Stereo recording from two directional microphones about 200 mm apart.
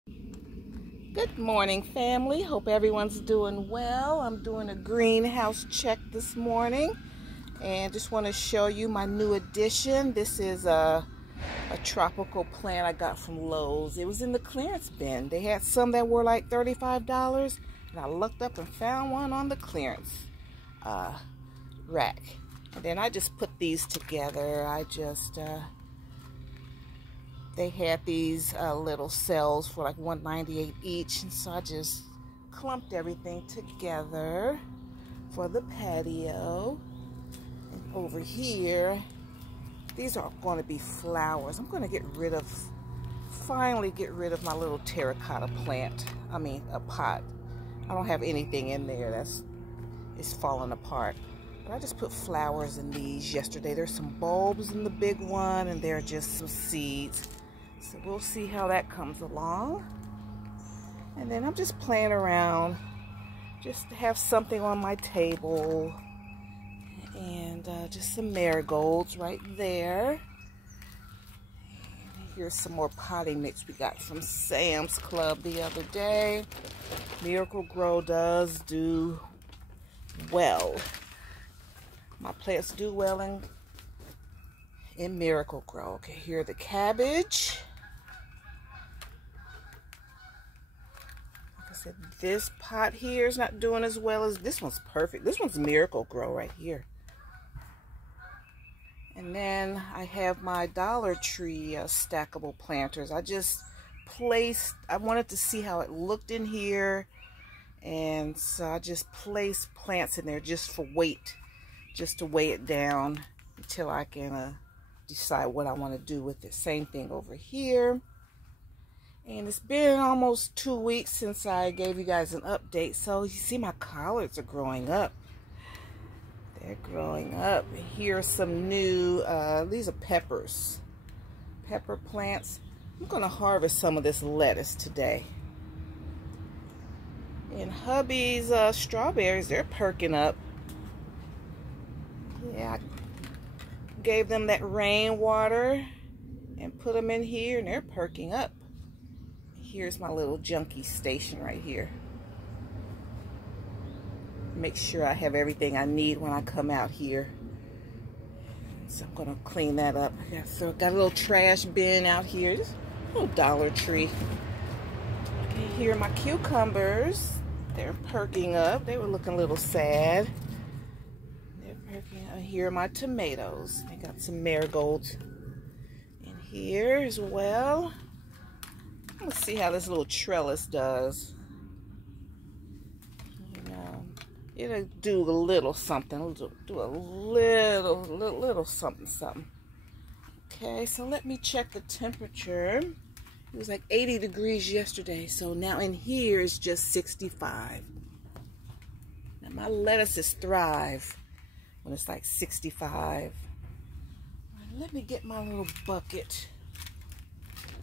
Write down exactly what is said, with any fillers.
Good morning, family. Hope everyone's doing well. I'm doing a greenhouse check this morning and just want to show you my new addition. This is a, a tropical plant I got from Lowe's. It was in the clearance bin. They had some that were like thirty-five dollars and I looked up and found one on the clearance uh, rack. And then I just put these together. I just... Uh, They had these uh, little cells for like one ninety-eight each, and so I just clumped everything together for the patio. And over here, these are going to be flowers. I'm going to get rid of, finally get rid of my little terracotta plant. I mean, a pot. I don't have anything in there that's it's falling apart. But I just put flowers in these yesterday. There's some bulbs in the big one, and there are just some seeds. So we'll see how that comes along. And then I'm just playing around just to have something on my table. And uh, just some marigolds right there. And here's some more potting mix we got from Sam's Club the other day. Miracle-Gro does do well. My plants do well in, in Miracle-Gro. Okay, here the cabbage. Said this pot here is not doing as well as this one's perfect. This one's Miracle-Gro right here. And then I have my Dollar Tree uh, stackable planters. I just placed, I wanted to see how it looked in here. And so I just placed plants in there just for weight, just to weigh it down until I can uh, decide what I want to do with it. Same thing over here. And it's been almost two weeks since I gave you guys an update. So you see my collards are growing up. They're growing up. Here's some new, uh, these are peppers. Pepper plants. I'm going to harvest some of this lettuce today. And hubby's uh, strawberries, they're perking up. Yeah, I gave them that rainwater and put them in here and they're perking up. Here's my little junkie station right here. Make sure I have everything I need when I come out here. So I'm gonna clean that up. So got a little trash bin out here. Just a little Dollar Tree. Okay, here are my cucumbers. They're perking up. They were looking a little sad. They're perking up. Here are my tomatoes. They got some marigolds in here as well. Let's see how this little trellis does. You know, it'll do a little something. It'll do a little, little, little something, something. Okay, so let me check the temperature. It was like eighty degrees yesterday, so now in here it's just sixty-five. Now my lettuces thrive when it's like sixty-five. All right, let me get my little bucket.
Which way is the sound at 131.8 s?
15° left (ahead or behind).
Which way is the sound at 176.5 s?
Centre (ahead or behind).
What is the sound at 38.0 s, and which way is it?
Speech, 20° left (ahead or behind).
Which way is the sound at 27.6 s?
Centre (ahead or behind).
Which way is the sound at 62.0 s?
20° right (ahead or behind).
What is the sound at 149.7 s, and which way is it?
A woman's voice, 5° left (ahead or behind).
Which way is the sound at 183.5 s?
10° left (ahead or behind).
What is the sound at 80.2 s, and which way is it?
Speech, 5° left (ahead or behind).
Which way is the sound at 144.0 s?
5° left (ahead or behind).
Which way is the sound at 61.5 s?
10° right (ahead or behind).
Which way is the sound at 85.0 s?
5° left (ahead or behind).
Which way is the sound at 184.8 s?
5° left (ahead or behind).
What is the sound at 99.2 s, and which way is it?
Speech, 5° left (ahead or behind).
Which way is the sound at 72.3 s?
10° left (ahead or behind).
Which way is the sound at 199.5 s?
30° left (ahead or behind).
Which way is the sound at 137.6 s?
Centre (ahead or behind).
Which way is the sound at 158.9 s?
10° left (ahead or behind).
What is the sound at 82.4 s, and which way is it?
Speech, 5° left (ahead or behind).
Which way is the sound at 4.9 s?
10° right (ahead or behind).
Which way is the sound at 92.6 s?
10° left (ahead or behind).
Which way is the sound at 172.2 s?
5° right (ahead or behind).